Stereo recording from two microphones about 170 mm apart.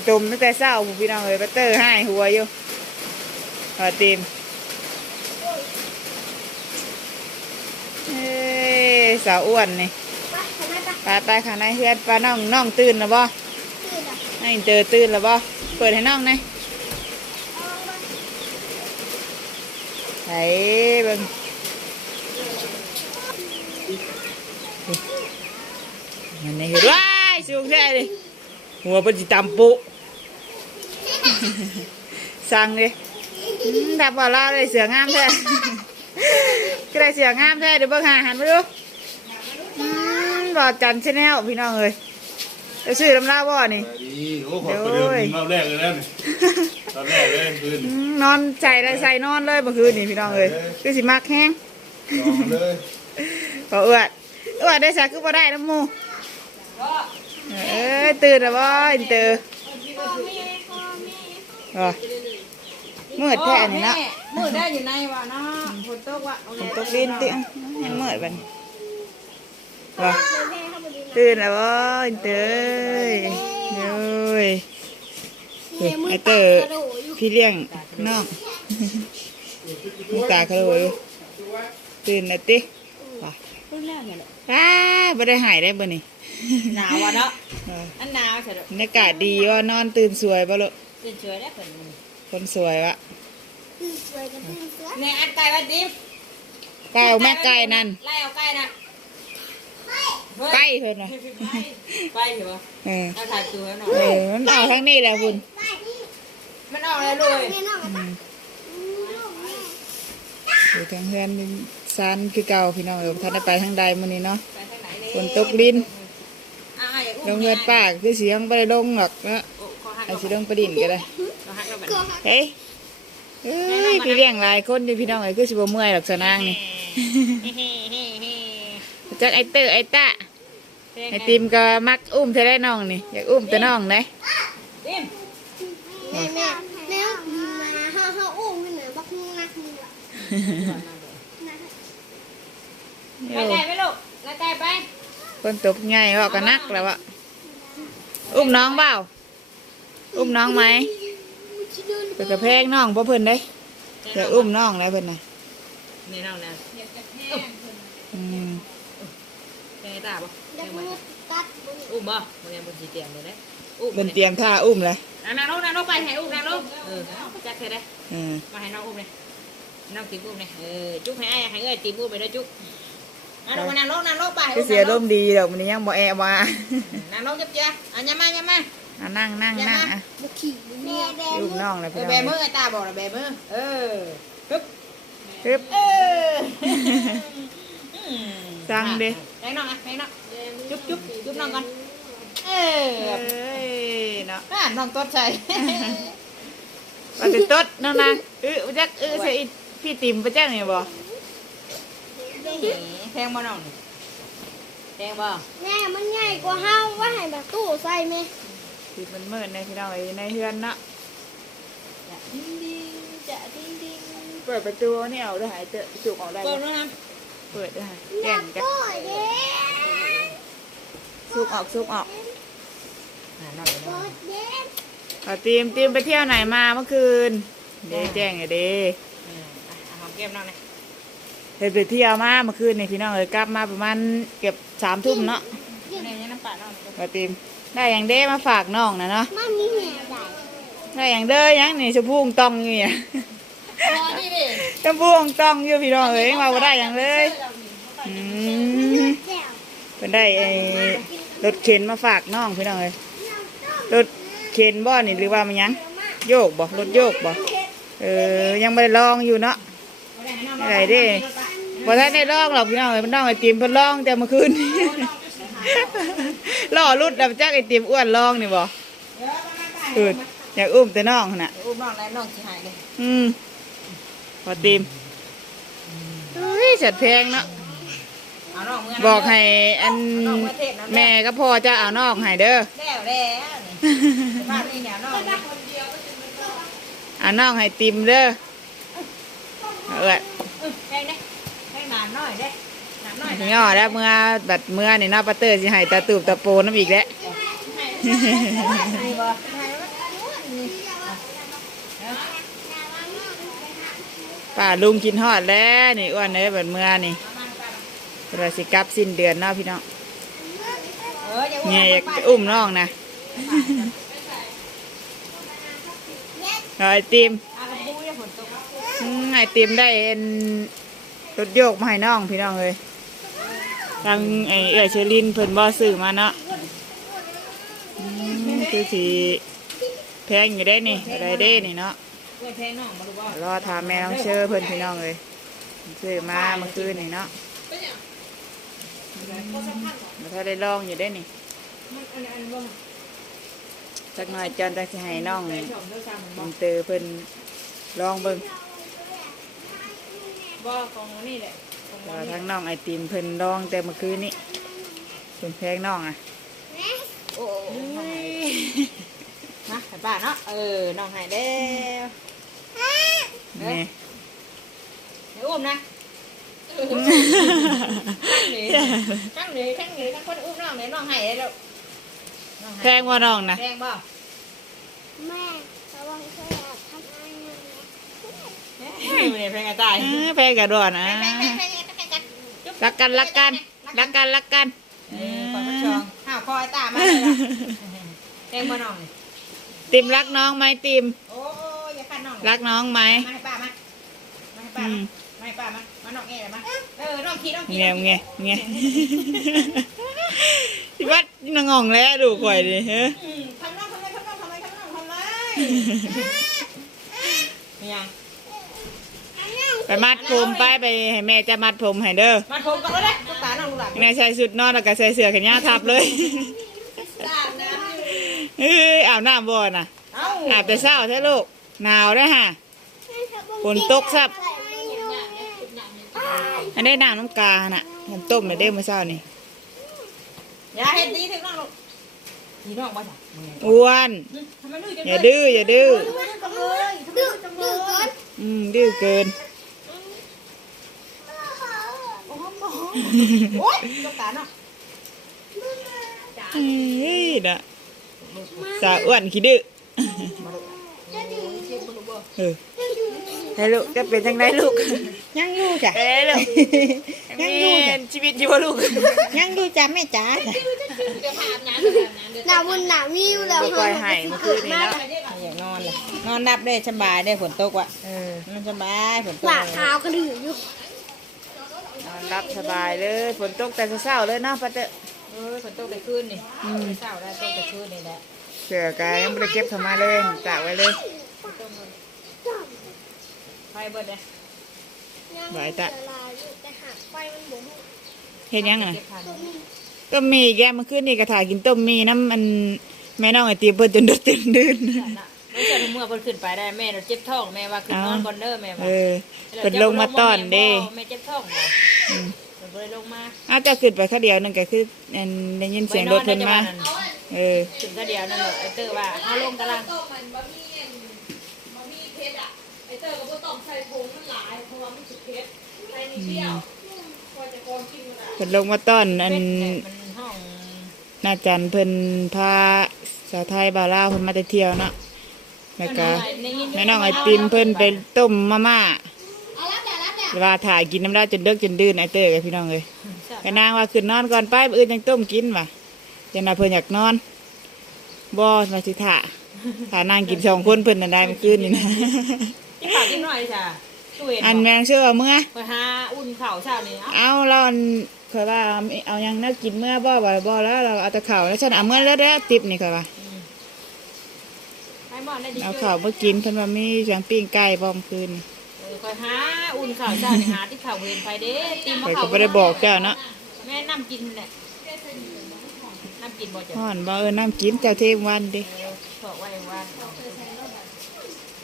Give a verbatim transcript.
จมตั้งแต่เช้าพี่น้องเลยบัตเตอร์ให้หัวอยู่พอตีมเฮ้ยสาวอ้วนนี่ไปไปข้างในเพื่อนป้าน้องน้องตื่นแล้วบ่ให้เจอตื่นแล้วบ่เปิดให้น้องหน่อยไอ้เบิ่งมันนี่คือว้ายสูงแท้เลยหัวเป็นจิตามปุสั่งเลยดับบ่อล่าเลยเสืองามแท้ก็ได้เสืองามแท้เดี๋ยวเบิ่งหาหันมาดูบ่อจันชาแนลพี่น้องเลยจะซื้อลำลาบ่อนี่โอ้โหรอบแรกเลยนะรอบแรกเลยคืนนอนใส่เลยใส่นอนเลยเมื่อคืนนี่พี่น้องเลยคือสิมากแห้งเลยบ่อเอื้อเอื้อได้สักคือบ่ได้น้ำมูเอ้ยตื่นแล้วบ่อินเตอร์อ๋อมืดแท้นี่นะมืดได้อยู่ในวะเนาะฝนตกวะฝนตกดินเตี้ยยังมืดบันว่ะตื่นแล้วบ่อินเตอร์เลยไอเตอร์พี่เลี้ยงน้องมือตาเขาเลยตื่นแล้วติว่ะอ้าไม่ได้หายได้บ่นี่หนาววะเนาะอันหนาวเฉยบรรยากาศดีว่านอนตื่นสวยป่ะลูกตื่นสวยได้ผลคนสวยวะตื่นสวยกับตื่นสวยเนี่ยอันไก่วัดดิบไก่แม่ไก่นั่นไล่เอาไก่นะไก่เพื่อนนะไก่เหรอเออเอาถ่ายตัวหน่อยเออมันออกทั้งนี้แหละคุณมันออกแล้วเลยอยู่ทางเฮือนซันคือเก่าพี่น้องเออท่านได้ไปทางใดมื้อนี้เนาะฝนตกดินลงเงินปากคือเสียงไปลงหรอกนะไอ้สีลงประดินก็ได้เฮ้ยเฮ้ยพี่เลี้ยงหลายคนอยู่พี่น้องไอ้คือสิบเมื่อยหรอกสนางนี่จักไอเตอร์ไอตาไอติมก็มักอุ้มเธอได้น้องนี่อยากอุ้มแต่น้องไหนแม่แม่แม่มาเขาเขาอุ้มกันหน่อยบักนักมือไปไกลไปลูกไกลไปคนตกไงว่าก็นักแล้วอะอุ้มน้องเปล่าอุ้มน้องไหมเปิดกระเพงน้องเพราะเพิ่นได้เดี๋ยวอุ้มน้องแล้วเพิ่นน่ะนี่น้องนะอืมแกตาบ่อุ้มบ่บางอย่างบนสีเตียงเลยได้บนเตียงท่าอุ้มเลยนางลูกนางลูกไปให้อุ้มนางลูกเออจักเคยได้มาให้น้องอุ้มเลยน้องตีอุ้มเลยเออจุ๊กให้ไอ้ให้เอ้ยตีอุ้มไปด้วยจุ๊กนางลูกนางลูกนางลูกไปเสียร่มดีดอกมันยังบ่แอบมานางลูกจับจ้ะอ่ะยามา ยามานั่งนั่งนั่งอ่ะลูกน้องเลยพี่น้องแบมือไอ้ตาบอกเลยแบมือเออปึ๊บปึ๊บเออสั่งดิแบงน้องอ่ะแบงน้องจุ๊บจุ๊บจุ๊บน้องก่อนเออเนาะน้องต้นใส่ว่าจะต้นน้องนะเออจักเออใส่พี่ติ๋มไปแจ้งเนี่ยบ่แพงบ่น้องแพงบ่แม่มันใหญ่กว่าเฮาว่าให้แบบตู้ใส่ไหมติดมันเมื่อในพี่น้องไอ้ในเฮือนเนาะจะดิ้งดิ้งจะดิ้งดิ้งเปิดประตูนี่เอาได้หายเตะจุกออกได้เปิดด้วยนะเปิดได้แก่งกันซุกออกซุกออกเอาตีมตีมไปเที่ยวไหนมาเมื่อคืนเด้แจ้งไงเด้หอมแก้มน้องเลยเห็นไปเที่ยวมาเมื่อคืนนี่พี่น้องเลยกลับมาประมาณเก็บสามทุ่มเนาะเอาตีมได้อย่างเด้มาฝากน้องนะเนาะได้อย่างเด้อยังนี่ชมพูตองอยู่เนี่ยชมพูตองอยู่พี่น้องเอ้ยมาบ่ได้อย่างเลยเป็นได้ไอ้รถเข็นมาฝากน้องพี่น้องเอ้ยรถเข็นบ่อนี่หรือว่ามันยังโยกบ่รถโยกบ่เออยังไม่ได้ลองอยู่เนาะอะไรเด้บ่ได้ได้ลองหรอกพี่น้องเอ้ยมันต้องไอ้ติมเพิ่นลองแต่เมื่อคืนล่อรุดดับจักไอติมอ้วนลองนี่บ่เอออยากอุ้มแต่น้องน่ะอุ้มน้องแล้วน้องสิหายเลยอืมพอติมเฮ้ยจัดแพงเนาะบอกให้อันแม่ก็พ่อจะเอาน้องให้เด้อแล้วแล้วนี่บ้านนี่เนี่ยน้องเอาน้องให้ติมเด้อ เอ้ยแห้งเด้แห้งหนาน้อยเด้หนาน้อยย่อแล้วเมื่อบัดเมื่อนี่น้าปะเตอร์สิให้ตาตูบตะโปน้ำอีกแล้วป้าลุงกินฮอดแล้วนี่อ้วนเลยบัดเมื่อนี่เราสิกลับสิ้นเดือนเนาะพี่น้องเงี้ยอุ้มน้องนะไอติมไอติมได้เอ็นรถโยกมาให้น้องพี่น้องเลยทางไอเอ๋ยเชลินเพิ่นบ่ซื้อมาเนาะคือสีแพงอยู่ได้นี่อะไรได้นี่เนาะรอถามแม่น้องเชื่อเพิ่นพี่น้องเลยซื้อมาเมื่อคืนนี่เนาะมาถ้าได้ลองอยู่ได้นี่สักหน่อยจอนจะให้น้องมันเตอเพิ่นลองเบิ่งทางน้องไอติมเพิ่นลองแต่เมื่อคืนนี้เพิ่นแพงน้องอ่ะโอ้นะไปบ้านเนาะเออน้องหายแล้วนี่เดี๋ยวอุ้มนะข้างหนีข้างหนีข้างหนีข้างคนอุ้มน้องเนี่ยน้องหายแล้วแพงว่าน้องนะแพงบ่แม่ระวังเคยทำอะไรเนี่ยแพงกระต่ายแพงกระโดดนะรักกันรักกันรักกันรักกันก่อนมาชองข้าวคอยตามาแพงว่าน้องนี่ติมรักน้องไหมติมโอ้ยอย่าขัดน้องรักน้องไหมมาให้ป้ามามาให้ป้ามามาให้ป้ามามาน้องเอ๋เลยมาเออน้องขี้น้องขี้เงี้ยเงี้ยเงี้ยที่วัดนางงงแล้วดูข่อยดิเฮ้ยทำน้องทำไรทำน้องทำไรทำน้องทำไรเนี่ยไปมัดผมไปไปให้แม่จะมัดผมให้เด้อมัดผมก็ได้ตุ๊กตาน้องลูกหลานแม่ใส่ชุดนอนแล้วก็ใส่เสื้อแขนยาวทับเลยเฮ้ยอาบน้ำบ่อน่ะอาบแต่เช้าใช่ลูกหนาวด้วยฮะฝนตกซับอันนี้น้ำน้ำกาน่ะน้ำต้มเลยเด้อเมื่อเช้านี่อย่าเห็นดีถึงน้องลูกดีน้องบ่จ้ะอ้วนอย่าดื้ออย่าดื้ออืมดื้อเกินโอ๊ยตุ๊กตาเนาะเฮ้ยน่ะสาวอ้วนขี้ดื้อเออให้ลูกจะเป็นจังไดลูกยังอยู่จ้ะเอ้ลูกยังอยู่จ้ะชีวิตอยู่ลูกยังอยู่จ้ะแม่จ๋าหนาวมันหนาววิวแล้วคอยให้เมื่อคืนนี้แล้วอยากนอนเลยนอนนับได้สบายได้ฝนตกว่ะเออนอนสบายฝนตกปากขาวกระดืออยู่นอนรับสบายเลยฝนตกแต่เช้าเลยเนาะป้าเต้เออฝนตกแต่คืนนี่เช้าได้ตกแต่คืนนี่แหละเสือกายยังไม่ได้เก็บทำมาเลยตากไว้เลยไฟเบิดเลยไหวตะเห็นยังไงต้มมีแกมันขึ้นนี่กระถากินต้มมีน้ำมันแม่น้องไอตีเปิดจนดึกตื่นดื่นน้องจะเมื่อเปิดขึ้นไปได้แม่เราเจ็บท้องแม่ว่าขึ้นนอนก่อนเด้อแม่ว่าเออเปิดลงมาตอนเด้แม่เจ็บท้องเหรอเปิดลงมาอ้าวจะขึ้นไปแค่เดียวนึงก็คือได้ยินเสียงรถเพิ่นมาเออขึ้นแค่เดียวนั่นแหละไอเตอร์ว่าเขาลงกำลังไอเตอร์ก็ต้องใส่ผงมันหลายเพราะว่ามันสุดเพชรใส่นิดเดียวพอจะกองกินมันเพิ่นลงมาต้อนอันน่าจันเพิ่นพาสาวไทยบ่าวลาวเพิ่นมาเที่ยวเนาะแล้วก็แม่น้องไอติมเพิ่นไปต้มมาม่าว่าถ่ายกินน้ำได้จนเลิกจนดื้อไอเตอร์กับพี่น้องเลยไอ้นางว่าขึ้นนอนก่อนไปอื่นยังต้มกินว่ะยังน่าเพิ่นอยากนอนบ่มาสิถ่าถ่านางกินสองคนเพิ่นนั่นได้เมื่อคืนนี่นะที่ข่าวที่หน่อยจ้ะอันแมงเชื่อเมื่อไปหาอุ่นข่าวเช้านี้เอาเราเคยว่าเอายังน่ากินเมื่อบ่บ่บ่แล้วเราเอาแต่ข่าวแล้วฉันเอาเมื่อแล้วแล้วติบนี่เคยว่าเอาข่าวเมื่อกินเพิ่นว่ามีเสียงปิ้งไก่บอมคืนคอยหาอุ่นข่าวเช้านี่หาที่ข่าวเวนไปเด้ตีมข่าวก็ไม่ได้บอกเจ้าเนาะแม่น้ำกินแหละน้ำกินบ่จ้ะห่อนบ่เออน้ำกินเจ้าเทวันดิบอกไว้วัน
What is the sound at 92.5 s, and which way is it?
Speech, 55° right (ahead or behind).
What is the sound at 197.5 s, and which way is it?
Speech, 5° left (ahead or behind).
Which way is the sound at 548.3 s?
50° right (ahead or behind).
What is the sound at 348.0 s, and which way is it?
Speech, 5° left (ahead or behind).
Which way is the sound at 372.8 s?
35° right (ahead or behind).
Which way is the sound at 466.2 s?
40° right (ahead or behind).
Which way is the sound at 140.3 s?
25° right (ahead or behind).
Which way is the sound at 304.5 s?
30° right (ahead or behind).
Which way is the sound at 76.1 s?
40° right (ahead or behind).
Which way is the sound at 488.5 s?
45° right (ahead or behind).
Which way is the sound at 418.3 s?
40° right (ahead or behind).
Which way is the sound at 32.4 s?
25° right (ahead or behind).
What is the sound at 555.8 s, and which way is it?
Speech, 45° right (ahead or behind).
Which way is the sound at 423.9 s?
45° right (ahead or behind).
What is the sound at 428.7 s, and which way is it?
Speech, 45° right (ahead or behind).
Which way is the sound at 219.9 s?
55° right (ahead or behind).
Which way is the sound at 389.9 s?
35° right (ahead or behind).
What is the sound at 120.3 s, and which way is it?
A woman's voice, 55° right (ahead or behind).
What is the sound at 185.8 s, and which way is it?
Baby cry, 5° right (ahead or behind).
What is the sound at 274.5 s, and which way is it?
Speech, 30° right (ahead or behind).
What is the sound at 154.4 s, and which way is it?
Speech, 45° right (ahead or behind).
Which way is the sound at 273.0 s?
30° right (ahead or behind).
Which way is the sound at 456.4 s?
60° right (ahead or behind).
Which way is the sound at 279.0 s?
25° right (ahead or behind).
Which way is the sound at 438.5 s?
50° right (ahead or behind).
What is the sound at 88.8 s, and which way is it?
Speech, 55° right (ahead or behind).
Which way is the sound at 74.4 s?
35° right (ahead or behind).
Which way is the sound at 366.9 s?
20° right (ahead or behind).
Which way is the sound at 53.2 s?
20° right (ahead or behind).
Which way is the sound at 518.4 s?
40° right (ahead or behind).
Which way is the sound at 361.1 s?
45° right (ahead or behind).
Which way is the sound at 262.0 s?
Centre (ahead or behind).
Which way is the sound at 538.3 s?
40° right (ahead or behind).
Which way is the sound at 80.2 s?
50° right (ahead or behind).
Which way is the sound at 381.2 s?
10° right (ahead or behind).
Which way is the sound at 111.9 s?
60° right (ahead or behind).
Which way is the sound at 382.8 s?
30° right (ahead or behind).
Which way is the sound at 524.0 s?
45° right (ahead or behind).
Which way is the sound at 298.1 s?
30° right (ahead or behind).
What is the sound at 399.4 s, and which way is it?
Speech, 40° right (ahead or behind).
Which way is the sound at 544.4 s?
50° right (ahead or behind).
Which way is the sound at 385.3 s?
35° right (ahead or behind).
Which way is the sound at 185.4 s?
20° right (ahead or behind).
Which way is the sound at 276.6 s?
20° right (ahead or behind).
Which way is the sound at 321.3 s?
15° right (ahead or behind).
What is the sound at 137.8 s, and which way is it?
Music, 45° right (ahead or behind).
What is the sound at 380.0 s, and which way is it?
Speech, 40° right (ahead or behind).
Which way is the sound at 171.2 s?
10° right (ahead or behind).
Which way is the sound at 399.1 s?
20° right (ahead or behind).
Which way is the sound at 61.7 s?
10° right (ahead or behind).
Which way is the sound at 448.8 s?
45° right (ahead or behind).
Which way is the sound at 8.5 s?
15° right (ahead or behind).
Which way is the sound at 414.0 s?
40° right (ahead or behind).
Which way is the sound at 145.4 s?
10° right (ahead or behind).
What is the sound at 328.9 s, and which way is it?
Speech, 30° right (ahead or behind).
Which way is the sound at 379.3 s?
5° right (ahead or behind).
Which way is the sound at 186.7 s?
20° right (ahead or behind).